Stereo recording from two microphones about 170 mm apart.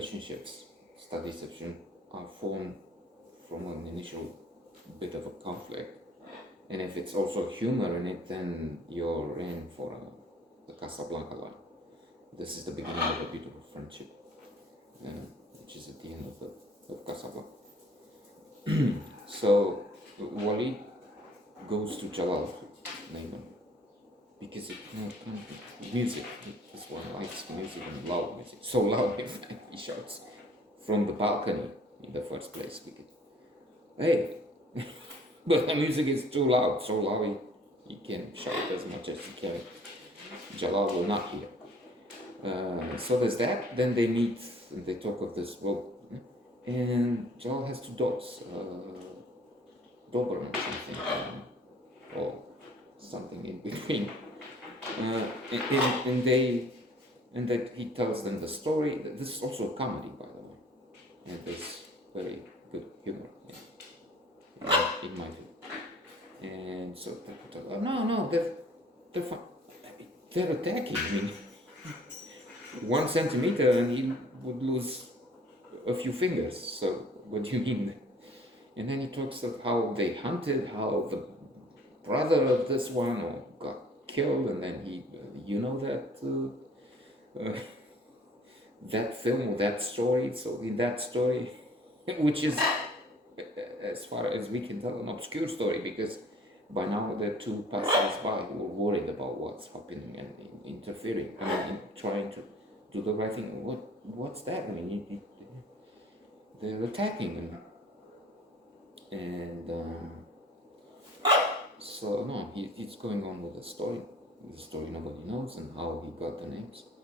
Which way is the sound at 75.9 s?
30° right (ahead or behind).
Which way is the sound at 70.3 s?
35° right (ahead or behind).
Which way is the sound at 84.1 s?
30° right (ahead or behind).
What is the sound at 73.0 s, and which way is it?
Speech, 30° right (ahead or behind).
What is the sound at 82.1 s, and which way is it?
Speech, 30° right (ahead or behind).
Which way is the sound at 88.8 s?
30° right (ahead or behind).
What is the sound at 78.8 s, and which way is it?
Speech, 30° right (ahead or behind).